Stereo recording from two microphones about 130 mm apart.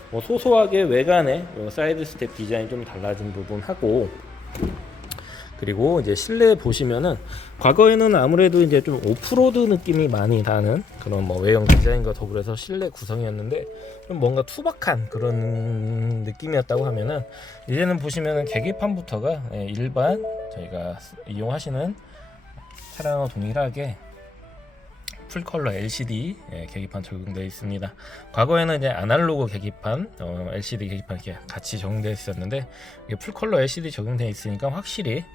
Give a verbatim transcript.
뭐 소소하게 외관에 사이드 스텝 디자인 좀 달라진 부분하고, 그리고 이제 실내 보시면은 과거에는 아무래도 이제 좀 오프로드 느낌이 많이 나는 그런 뭐 외형 디자인과 더불어서 실내 구성이었는데 좀 뭔가 투박한 그런 느낌이었다고 하면은, 이제는 보시면은 계기판부터가 일반 저희가 이용하시는 차량과 동일하게 풀컬러 엘시디 계기판 적용되어 있습니다. 과거에는 이제 아날로그 계기판, 어, 엘시디 계기판 이렇게 같이 적용되어 있었는데, 이게 풀컬러 엘시디 적용되어 있으니까 확실히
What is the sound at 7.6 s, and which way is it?
A man's voice, 80° left.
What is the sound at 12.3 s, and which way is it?
Speech, 40° left (ahead or behind).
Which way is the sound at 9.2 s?
50° left (ahead or behind).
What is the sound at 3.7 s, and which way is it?
Speech, 35° left (ahead or behind).